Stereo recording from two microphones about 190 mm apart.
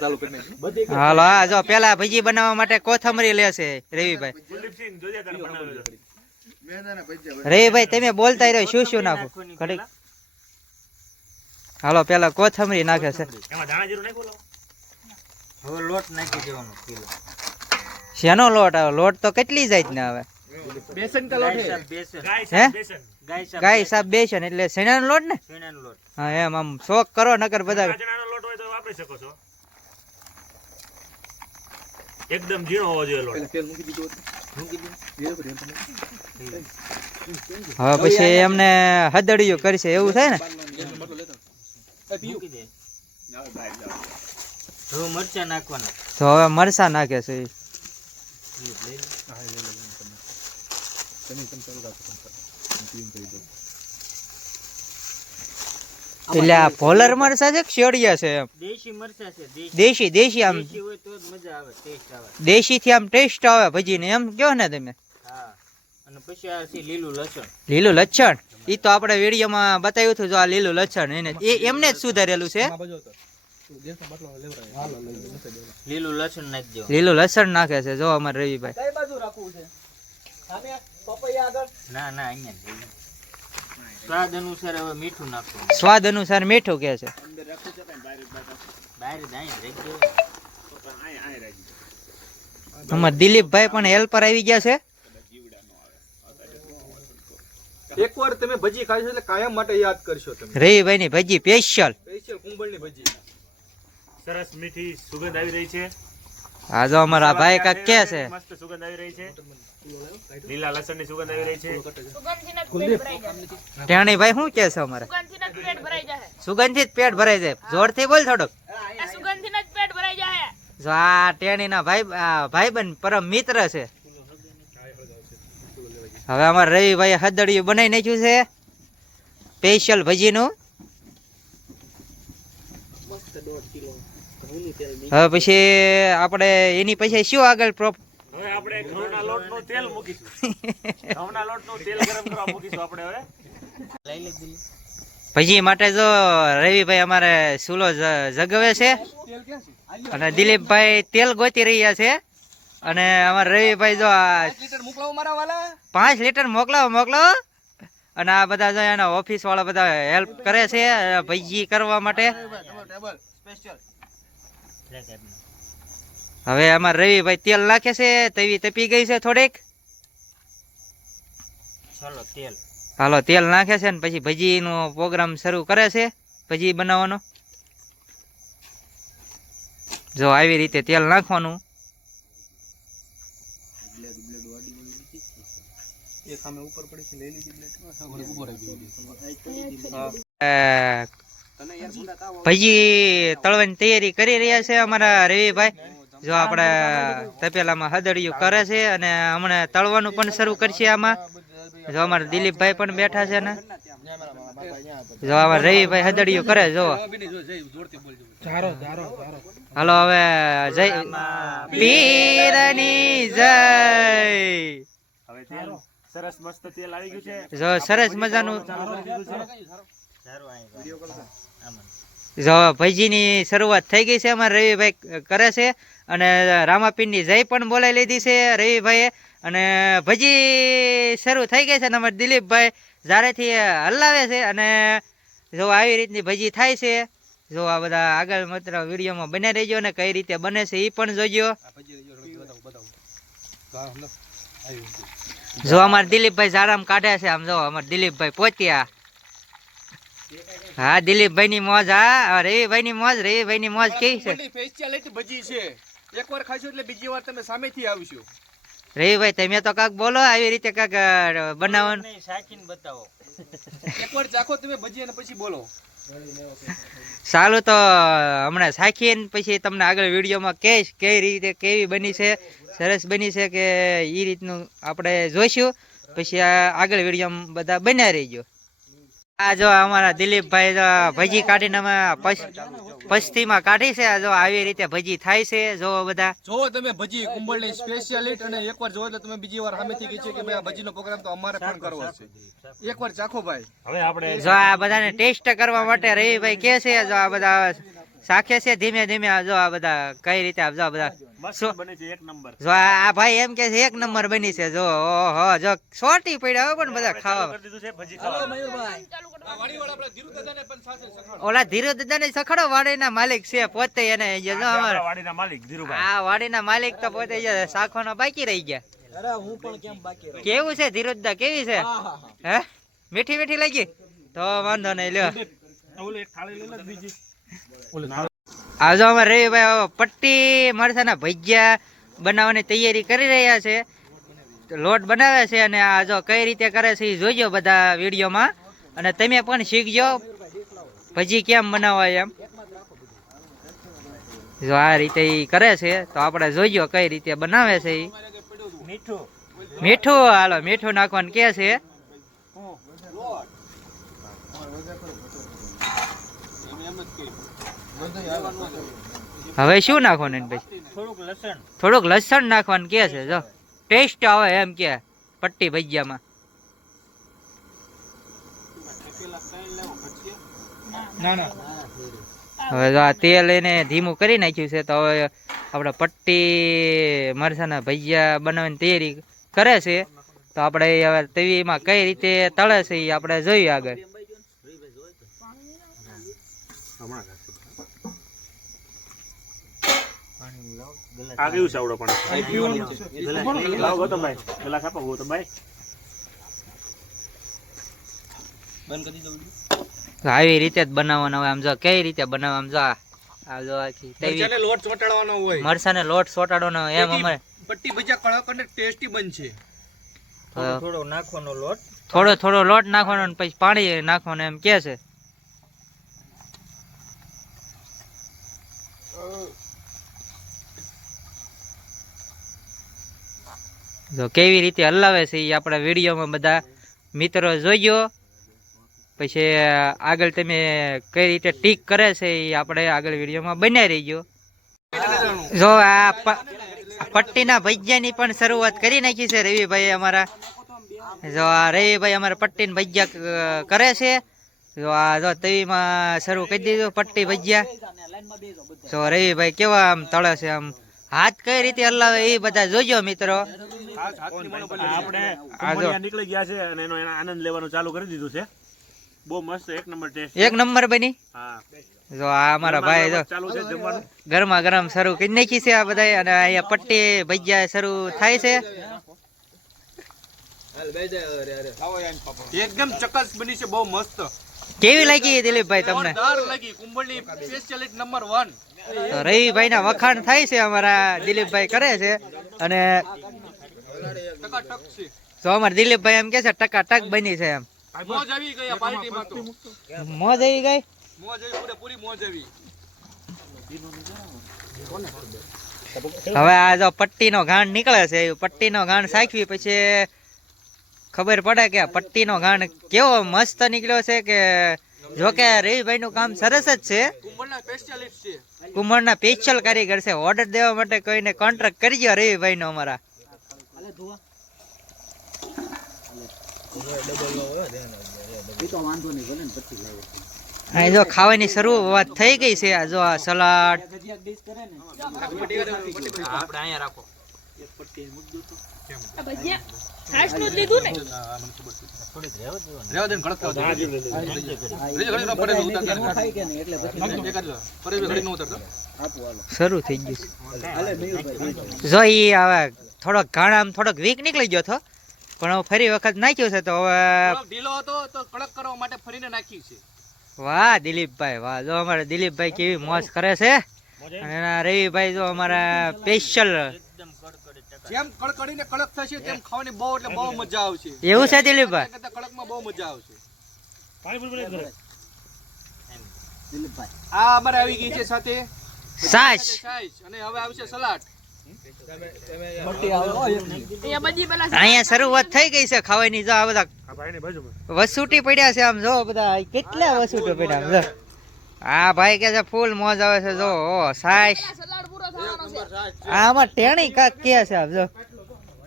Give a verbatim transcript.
હાલો હા જો પેલા ભજી બનાવવા માટે કોથમરી લેશે રવિભાઈ. રવિભાઈ તમે બોલતા રહ્યો શું શું નાખો ઘડીક. હાલો પેલા કોથમરી નાખે છે. હવે લોટ નાખી દેવાનો કિલો. શેનો લોટ આવે? લોટ તો કેટલી જાત ને આવે? બેસન કા લોટ હે. હે ગાય સાબ બેસન એટલે સણાનો લોટ ને. સણાનો લોટ હા એમ આમ શોક કરો નકર બધા. સણાનો લોટ હોય તો વાપરી શકો છો. એકદમ ઝીણો હોવો જોઈએ લોટ. તેલ મૂકી દીધો મૂકી દીધો. હવે પછી એમને હદડિયો કરશે એવું થાય ને. હવે મરચા નાખવાના. તો હવે મરચા નાખે છે. એટલે આ પોલર મરચા છે કે શેડિયા છે? એમ દેશી મરચા છે. દેશી દેશી આમ દેશી હોય તો જ મજા આવે, ટેસ્ટ આવે. દેશી થી આમ ટેસ્ટ આવે ભજી ને એમ કહો ને તમે. હા અને પછી આ છે લીલું લસણ. લીલું લસણ ઈ તો આપણે વિડિયોમાં બતાવ્યું હતું. જો આ લીલું લસણ એને એ એમને જ સુધારેલું છે. લીલું લસણ નાખજો. લીલું લસણ નાખે છે જો અમાર રવિભાઈ. કઈ બાજુ રાખવું છે? સામે પપૈયા આગળ? ના ના અહીંયા. સ્વાદ અનુસાર હવે મીઠું નાખવું. સ્વાદ અનુસાર મીઠું કે છે. અંદર રાખવું છે પણ બહાર બહાર જ અહીંયા રાખજો. અહીંયા અહીંયા રાખજો. અમાર દિલીપભાઈ પણ હેલ્પર આવી ગયા છે. એકવાર તમે ભજી ખાશો એટલે કાયમ માટે યાદ કરશો તમે. રવિભાઈ ની ભજી સ્પેશિયલ સ્પેશિયલ કુંબળની ભજી. સરસ મીઠી સુગંધ આવી રહી છે. આ જો અમારા ભાઈ કાક કે છે મસ્ત સુગંધ આવી રહી છે. લીલા લસણ ની સુગંધ આવી રહી છે. સુગંધથી જ પેટ ભરાઈ જાય. ટેણી ભાઈ શું કે છે અમારે? સુગંધથી જ પેટ ભરાઈ જાય. સુગંધથી જ પેટ ભરાઈ જાય. જોરથી બોલ થોડોક. સુગંધથી જ પેટ ભરાઈ જાય. જો આ ટેણી ના ભાઈ ભાઈબંધ પરમ મિત્ર છે. હવે અમારે રવિભાઈ હદડિયું બનાવી નાખ્યું છે સ્પેશિયલ ભજીનું. હવે પછી આપણે એની પછી શું આગળ પ્રોપ હવે આપણે ઘઉંના લોટનું તેલ મૂકીશું. ઘઉંના લોટનું તેલ ગરમ કરવા મૂકીશું આપણે હવે. લઈ લીધી ભજી માટે જો રવિભાઈ અમારે સુલો જગવે છે અને દિલીપભાઈ તેલ ગોતી રહ્યા છે. અને અમારા રવિભાઈ જો પાંચ લીટર મોકલાવો મોકલાવો. અને આ બધા જો એના ઓફિસ વાળા બધા હેલ્પ કરે છે ભજી કરવા માટે. હવે અમારા રવિભાઈ તેલ નાખે છે. તવી તપી ગઈ છે થોડીક. ચાલો તેલ હાલો તેલ નાખે છે ને પછી ભજીનો પ્રોગ્રામ શરૂ કરે છે ભજી બનાવવાનો જો આવી રીતે તેલ નાખવાનું એક આમે ઉપર પડી છે લઈ લીધી પ્લેટ ઉપર આવી હા ભજી તળવાની તૈયારી કરી રહ્યા છે અમારા રવિભાઈ જો આપણે તપેલામાં હદડિયું કરે છે અને હમણાં તળવાનું પણ શરૂ કરશે આમાં જો અમારા દિલીપભાઈ પણ બેઠા છે ને જો અમારા રવિભાઈ હદડિયું કરે જો હાલો હવે જય પીરની જય સરસ મસ્ત તેલ આવી ગયું છે જો સરસ મજાનું જો ભજીની શરૂઆત થઈ ગઈ છે અમારા રવિભાઈ કરે છે અને રામાપીરની જય પણ બોલાવી લીધી છે રવિભાઈએ અને ભજી શરૂ થઈ ગઈ છે અને અમારા દિલીપભાઈ જારેથી હલાવે છે અને જો આવી રીતની ભજી થાય છે જો આ બધા આગળ માત્ર વિડીયોમાં બને રહેજો ને કઈ રીતે બને છે એ પણ જોજો જો અમારા દિલીપભાઈ જારામ કાઢે છે આમ જો અમારા દિલીપભાઈ પોત્યા હા દિલીપભાઈ ની મોજ હા રવિભાઈ ની મોજ રવિભાઈ ની મોજ કેવી છે સ્પેશિયાલિટી ભજી છે એકવાર ખાશો એટલે બીજી વાર તમે સામેથી આવશો રવિભાઈ તમે તો કાક બોલો આવી રીતે કાક બનાવવાનું શાકીન બતાવો એકવાર ચાખો તમે ભજી અને પછી બોલો સારું તો હમણાં શાકીન પછી તમને આગળ વિડીયોમાં કહીશ કઈ રીતે કેવી બની છે સરસ બની છે કે એ રીતનું આપણે જોઈશું પછી આગળ વિડીયોમાં બધા બન્યા રહીજો આ જો અમારા દિલીપભાઈ ભજી કાઢીને અમે પસ્તીમાં કાઢી છે જો આવી રીતે ભજી થાય છે જો બધા જો તમે ભજી કુંભળની સ્પેશિયાલિટી અને એકવાર જોવો એટલે તમે બીજી વાર સામેથી કહી છે કે ભાઈ આ ભજીનો પ્રોગ્રામ તો અમારે પણ કરવો છે એકવાર ચાખો ભાઈ હવે આપણે જો આ બધાને ટેસ્ટ કરવા માટે રવિભાઈ કહે છે જો આ બધા શાખે છે ધીમે ધીમે જો આ બધા કઈ રીતે જો આ બધા બની છે એક નંબર જો આ ભાઈ એમ કે છે એક નંબર બની છે જો ઓહો જો છોટી પડ્યા પણ બધા ખાવા કરી દીધું છે ભજી ખાવા મયુરભાઈ આ વાડીવાળા આપણે ધીરુ દાદાને પણ સાથે ઓલા ધીરુ દાદા ને સખડો વાડીના માલિક છે પોતે એને વાડીના માલિક ધીરુભાઈ હા વાડીના માલિક તો પોતે શાખોનો બાકી રહી ગયા અરે હું પણ કેમ બાકી રહી કેવું છે ધીરુ દાદા કેવી છે હે મીઠી મીઠી લાગી તો વાંધો નહીં લ્યો ઓલે એક થાળી લઈ લે બીજી ઓલે આજો અમાર રવિભાઈ પટ્ટી મરસાના ભજીયા બનાવવાની તૈયારી કરી રહ્યા છે લોટ બનાવે છે અને આ જો કઈ રીતે કરે છે એ જોઈજો બધા વિડીયોમાં અને તમે પણ શીખજો ભજી કેમ બનાવાય એમ જો આ રીતે ઈ કરે છે તો આપણે જોઈજો કઈ રીતે બનાવે છે ઈ મીઠું મીઠું હાલો મીઠું નાખવાનું કે છે હવે શું નાખવાનું ભાઈ થોડુંક લસણ થોડુંક લસણ નાખવાનું કે છે જો ટેસ્ટ આવે એમ કે પટ્ટી ભજીયામાં હવે આ તેલ એને ધીમું કરી નાખ્યું છે તો હવે આપણે પટ્ટી મરસાના ભજીયા બનાવવાની તૈયારી કરે છે તો આપણે હવે તવીમાં કઈ રીતે તળે છે એ આપણે જોઈએ આગળ આવી રીતે જ બનાવવાનો હોય આમ જો કઈ રીતે બનાવ આમ જો આ જો આખી મરચાને લોટ ચોટાડવાનો હોય મરચાને લોટ ચોટાડવાનો એમ અમારે પટ્ટી ભજીયા કડક અને ટેસ્ટી બનશે થોડો નાખવાનો લોટ થોડો થોડો લોટ નાખવાનો અને પછી પાણી નાખવાનું એમ કે છે જો કેવી રીતે હલાવે છે એ આપણે વિડીયોમાં બધા મિત્રો જોઈજો પછી આગળ તમે કઈ રીતે ટીક કરે છે એ આપણે આગળ વિડીયોમાં બનાવી રહીજો જો આ પટ્ટીના ભજીયાની પણ શરૂઆત કરી નાખી છે રવિભાઈ અમારા જો આ રવિભાઈ અમારા પટ્ટીના ભજીયા કરે છે જો આ જો તવીમાં શરૂ કરી દીધું પટ્ટી ભજીયા જો રવિભાઈ કેવા આમ તળે છે આમ હાથ કઈ રીતે હલાવે એ બધા જોજો મિત્રો આપણે નીકળી ગયા છે અને એનો આનંદ લેવાનું ચાલુ કરી દીધું છે બહુ મસ્ત એક નંબર ટેસ્ટ એક નંબર બની હા જો આ અમારા ભાઈ જો ચાલુ છે જમવાનું ગરમા ગરમ શરૂ કરી નાખી છે આ બધા અને અહીંયા પટ્ટી ભજીયા શરૂ થાય છે એકદમ ચકસ બની છે બહુ મસ્ત કેવી લાગી દિલીપભાઈ તમને લાગી કુંભળની સ્પેશિયાલિટી નંબર એક રવિભાઈ ના વખાણ થાય છે અમારા દિલીપભાઈ કરે છે અને તો અમારા દિલીપભાઈ એમ કે છે ટકા ટક બની છે એમ મોજ આવી ગઈ પાર્ટીમાં તો મોજ આવી ગઈ મોજ આવી પૂરી મોજ આવી હવે આ જો પટ્ટીનો ઘાણ નીકળે છે પટ્ટીનો ઘાણ સાખવી પછી ખબર પડે કે પટ્ટીનો ઘાણ કેવો મસ્ત નીકળ્યો છે કે જો કે રવિભાઈ નું કામ સરસ જ છે કુંભળના સ્પેશિયલ કારીગર છે ઓર્ડર દેવા માટે કોઈને કોન્ટ્રાક્ટ કરી ગયો રવિભાઈ નો અમારા જો ખાવાની શરૂઆત થઈ ગઈ છે જો આ સલાડ શરૂ થઈ ગયું જો ઈ હવે થોડોક ઘાણ થોડોક વીક નીકળી ગયો હતો પણ ફરી વખત નાખ્યું છે તો હવે ઢીલો હતો તો કડક કરવા માટે ફરીને નાખ્યું છે વાહ દિલીપભાઈ વાહ જો અમારા દિલીપભાઈ કેવી મોજ કરે છે અને રવિભાઈ જો અમારા સ્પેશિયલ જેમ કડકડીને કડક થશે તેમ ખાવાની બહુ એટલે બહુ મજા આવશે એવું છે દિલીપભાઈ કડકમાં બહુ મજા આવશે પાણી પૂરી કરે દિલીપભાઈ આ અમારે આવી ગઈ છે સાથે સાસ અને હવે આવશે સલાડ અહીંયા શરૂઆત થઈ ગઈ છે ખાવાની જો આ બધા વસુટી પડ્યા છે આમ જો બધા કેટલા વસુટી પડ્યા આ ભાઈ કે છે ફૂલ મોજ આવે છે જો સાસ આમાં ટેણી કાક કે છે આમ જો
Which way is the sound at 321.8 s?
25° left (ahead or behind).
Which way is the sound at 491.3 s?
10° right (ahead or behind).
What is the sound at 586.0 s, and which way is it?
Speech, 15° right (ahead or behind).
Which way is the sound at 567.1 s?
15° right (ahead or behind).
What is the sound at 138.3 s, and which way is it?
Speech, 55° right (ahead or behind).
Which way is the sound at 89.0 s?
5° right (ahead or behind).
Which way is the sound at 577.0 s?
15° left (ahead or behind).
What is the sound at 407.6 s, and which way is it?
Speech, 70° right (ahead or behind).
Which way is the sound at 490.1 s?
35° left (ahead or behind).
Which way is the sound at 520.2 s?
40° left (ahead or behind).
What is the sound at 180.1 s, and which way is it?
Speech, centre (ahead or behind).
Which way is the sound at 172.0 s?
5° left (ahead or behind).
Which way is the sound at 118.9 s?
Centre (ahead or behind).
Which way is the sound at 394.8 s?
10° left (ahead or behind).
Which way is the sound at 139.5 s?
10° right (ahead or behind).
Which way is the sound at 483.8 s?
60° left (ahead or behind).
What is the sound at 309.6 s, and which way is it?
A man's voice, 35° right (ahead or behind).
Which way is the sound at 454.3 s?
50° left (ahead or behind).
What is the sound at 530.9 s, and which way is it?
Speech, centre (ahead or behind).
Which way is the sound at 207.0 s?
40° right (ahead or behind).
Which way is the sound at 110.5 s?
15° right (ahead or behind).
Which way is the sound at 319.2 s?
20° left (ahead or behind).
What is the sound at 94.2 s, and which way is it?
Speech, 5° left (ahead or behind).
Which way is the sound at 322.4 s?
Centre (ahead or behind).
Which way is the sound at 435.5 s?
5° right (ahead or behind).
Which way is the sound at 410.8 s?
15° right (ahead or behind).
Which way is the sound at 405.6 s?
Centre (ahead or behind).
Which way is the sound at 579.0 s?
30° right (ahead or behind).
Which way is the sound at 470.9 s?
60° left (ahead or behind).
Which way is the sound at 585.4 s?
25° right (ahead or behind).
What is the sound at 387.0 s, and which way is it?
Speech, 5° left (ahead or behind).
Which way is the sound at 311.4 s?
Centre (ahead or behind).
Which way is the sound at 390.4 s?
5° right (ahead or behind).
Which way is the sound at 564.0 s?
35° left (ahead or behind).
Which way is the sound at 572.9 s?
20° left (ahead or behind).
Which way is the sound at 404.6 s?
90° right.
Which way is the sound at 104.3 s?
45° right (ahead or behind).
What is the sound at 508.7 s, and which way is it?
Speech, 10° left (ahead or behind).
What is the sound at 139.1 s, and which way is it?
Speech, 35° right (ahead or behind).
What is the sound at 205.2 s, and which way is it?
Speech, centre (ahead or behind).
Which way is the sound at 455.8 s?
20° left (ahead or behind).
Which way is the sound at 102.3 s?
15° left (ahead or behind).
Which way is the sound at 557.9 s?
15° right (ahead or behind).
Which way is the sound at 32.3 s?
40° right (ahead or behind).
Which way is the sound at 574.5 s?
Centre (ahead or behind).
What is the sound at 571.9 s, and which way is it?
Speech, 50° left (ahead or behind).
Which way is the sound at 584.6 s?
20° left (ahead or behind).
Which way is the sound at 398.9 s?
25° right (ahead or behind).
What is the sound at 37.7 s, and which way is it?
Speech, 5° left (ahead or behind).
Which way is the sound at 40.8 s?
25° right (ahead or behind).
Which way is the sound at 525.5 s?
60° right (ahead or behind).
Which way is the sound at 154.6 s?
20° right (ahead or behind).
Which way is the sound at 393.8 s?
15° left (ahead or behind).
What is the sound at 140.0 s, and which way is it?
Speech, 5° left (ahead or behind).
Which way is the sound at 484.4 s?
10° right (ahead or behind).